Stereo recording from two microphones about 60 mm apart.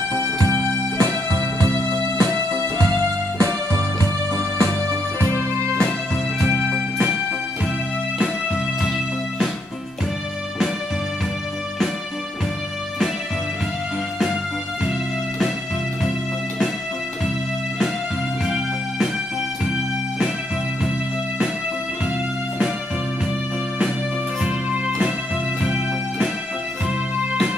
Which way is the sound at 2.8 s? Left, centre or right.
Right.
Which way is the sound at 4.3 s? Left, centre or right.
Right.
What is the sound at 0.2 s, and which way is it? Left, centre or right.
Music, right.